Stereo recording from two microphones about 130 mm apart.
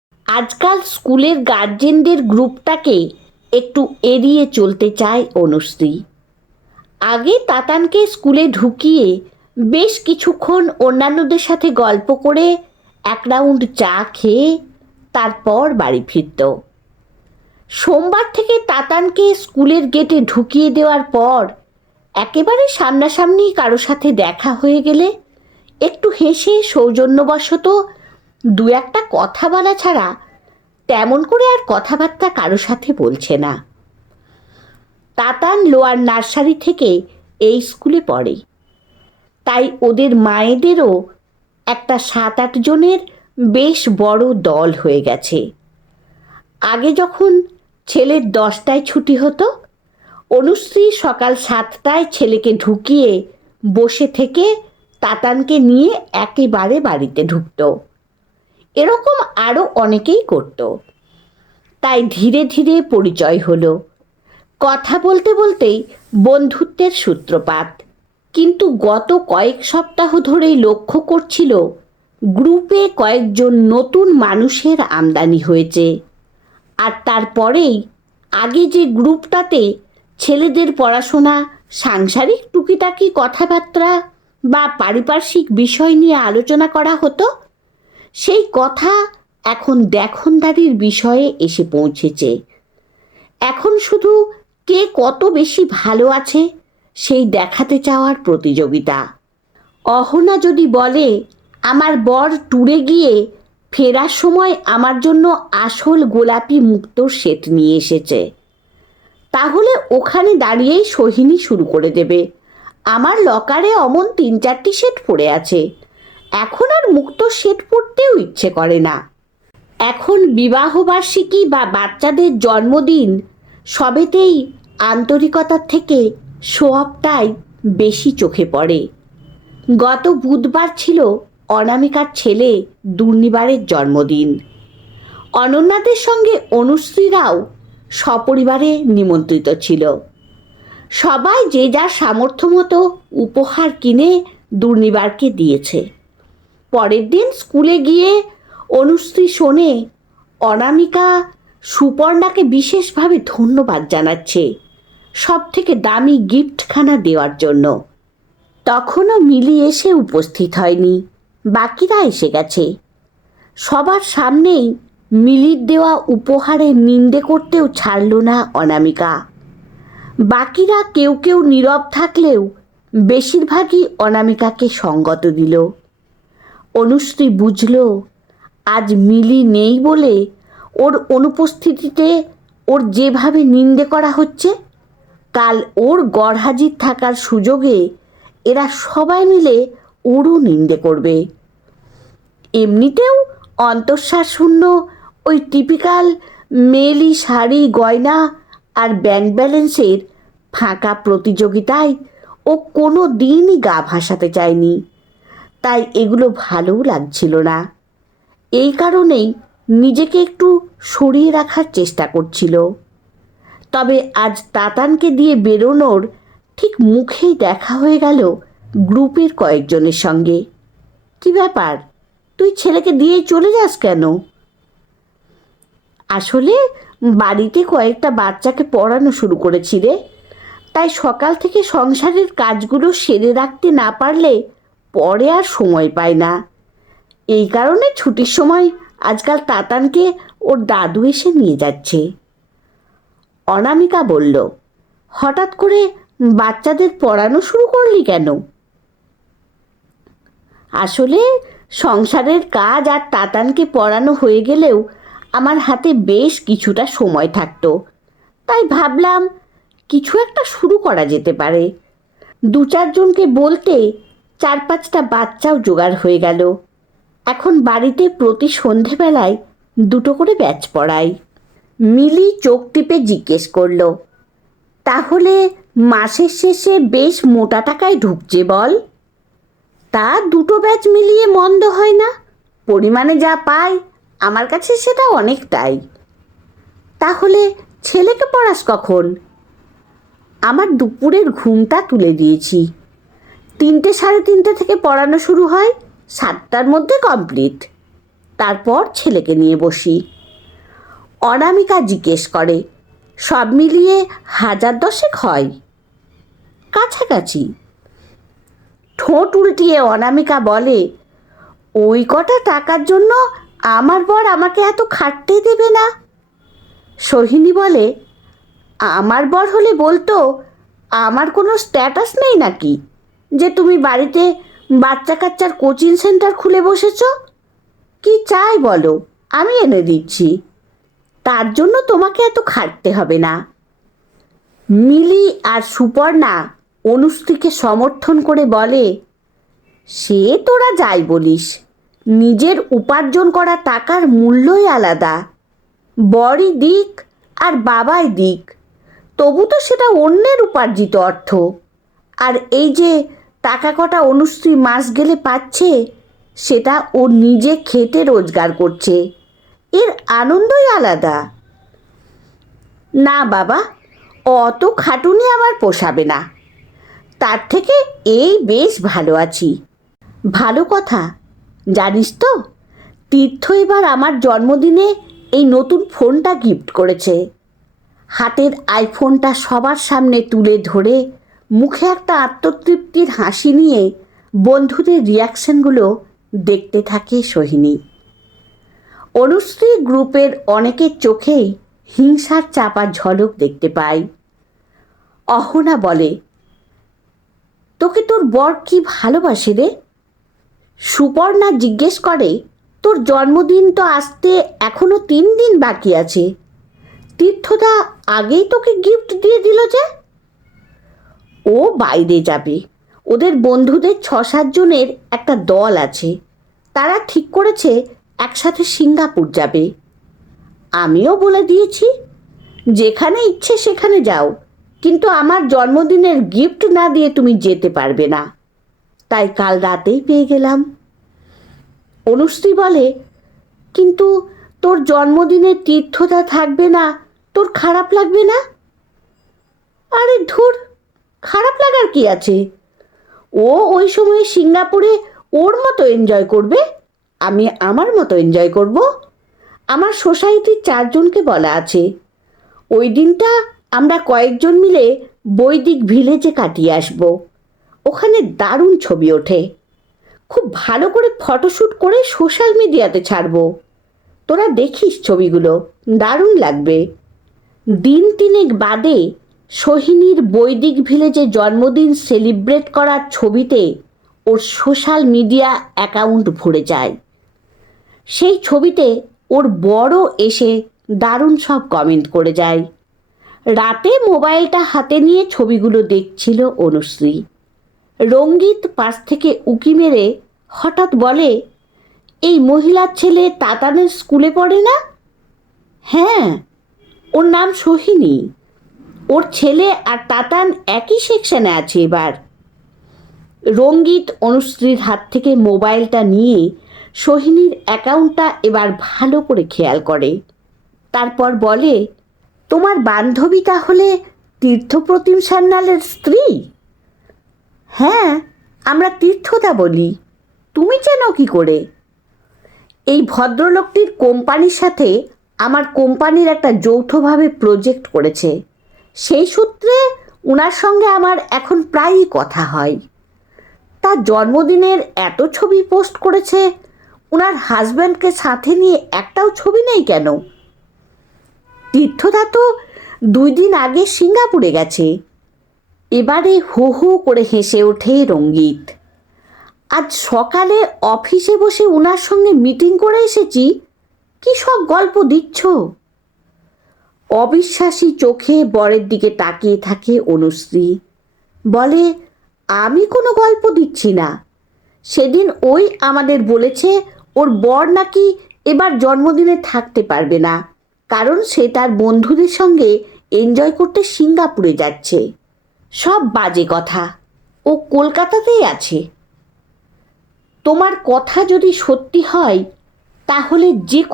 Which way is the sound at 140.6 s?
40° right (ahead or behind).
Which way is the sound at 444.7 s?
35° right (ahead or behind).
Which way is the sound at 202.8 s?
30° right (ahead or behind).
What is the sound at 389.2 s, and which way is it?
Speech, 30° right (ahead or behind).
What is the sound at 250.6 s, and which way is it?
A woman's voice, 40° right (ahead or behind).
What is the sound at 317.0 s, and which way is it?
A child's voice, 25° right (ahead or behind).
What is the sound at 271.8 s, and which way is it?
Speech, 25° right (ahead or behind).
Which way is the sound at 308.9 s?
20° right (ahead or behind).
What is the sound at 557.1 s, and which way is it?
Speech, 30° right (ahead or behind).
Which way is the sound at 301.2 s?
25° right (ahead or behind).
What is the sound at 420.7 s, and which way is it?
A woman's voice, 30° right (ahead or behind).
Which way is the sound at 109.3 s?
35° right (ahead or behind).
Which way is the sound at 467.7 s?
35° right (ahead or behind).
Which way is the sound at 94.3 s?
35° right (ahead or behind).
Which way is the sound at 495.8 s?
40° right (ahead or behind).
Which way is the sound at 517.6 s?
25° right (ahead or behind).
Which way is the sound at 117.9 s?
35° right (ahead or behind).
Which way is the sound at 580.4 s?
35° right (ahead or behind).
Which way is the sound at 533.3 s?
25° right (ahead or behind).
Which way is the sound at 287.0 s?
20° right (ahead or behind).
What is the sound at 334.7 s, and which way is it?
Speech, 25° right (ahead or behind).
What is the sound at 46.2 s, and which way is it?
Quack, 40° right (ahead or behind).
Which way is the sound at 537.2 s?
25° right (ahead or behind).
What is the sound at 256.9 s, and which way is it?
Speech, 35° right (ahead or behind).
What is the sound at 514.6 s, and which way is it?
Speech, 25° right (ahead or behind).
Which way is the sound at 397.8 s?
30° right (ahead or behind).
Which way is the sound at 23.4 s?
35° right (ahead or behind).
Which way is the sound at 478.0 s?
35° right (ahead or behind).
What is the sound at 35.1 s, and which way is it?
A woman's voice, 35° right (ahead or behind).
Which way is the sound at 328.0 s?
25° right (ahead or behind).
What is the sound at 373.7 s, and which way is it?
A woman's voice, 30° right (ahead or behind).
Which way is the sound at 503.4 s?
35° right (ahead or behind).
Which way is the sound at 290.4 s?
25° right (ahead or behind).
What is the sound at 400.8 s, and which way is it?
A child's voice, 30° right (ahead or behind).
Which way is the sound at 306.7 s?
35° right (ahead or behind).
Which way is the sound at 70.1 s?
40° right (ahead or behind).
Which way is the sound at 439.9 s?
35° right (ahead or behind).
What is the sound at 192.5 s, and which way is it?
Speech, 35° right (ahead or behind).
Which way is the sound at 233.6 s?
35° right (ahead or behind).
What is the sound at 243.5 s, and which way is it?
A woman's voice, 35° right (ahead or behind).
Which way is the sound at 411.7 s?
30° right (ahead or behind).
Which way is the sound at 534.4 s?
25° right (ahead or behind).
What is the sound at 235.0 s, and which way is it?
A woman's voice, 35° right (ahead or behind).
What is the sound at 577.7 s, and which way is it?
Speech, 35° right (ahead or behind).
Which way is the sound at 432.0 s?
30° right (ahead or behind).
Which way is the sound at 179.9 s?
35° right (ahead or behind).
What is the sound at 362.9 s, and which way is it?
A child's voice, 30° right (ahead or behind).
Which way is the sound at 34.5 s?
30° right (ahead or behind).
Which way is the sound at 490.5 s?
35° right (ahead or behind).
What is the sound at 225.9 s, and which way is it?
Speech, 40° right (ahead or behind).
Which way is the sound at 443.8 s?
35° right (ahead or behind).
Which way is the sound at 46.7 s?
40° right (ahead or behind).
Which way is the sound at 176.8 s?
30° right (ahead or behind).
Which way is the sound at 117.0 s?
30° right (ahead or behind).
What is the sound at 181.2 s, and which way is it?
A woman's voice, 30° right (ahead or behind).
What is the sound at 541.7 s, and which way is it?
Speech, 25° right (ahead or behind).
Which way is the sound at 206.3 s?
35° right (ahead or behind).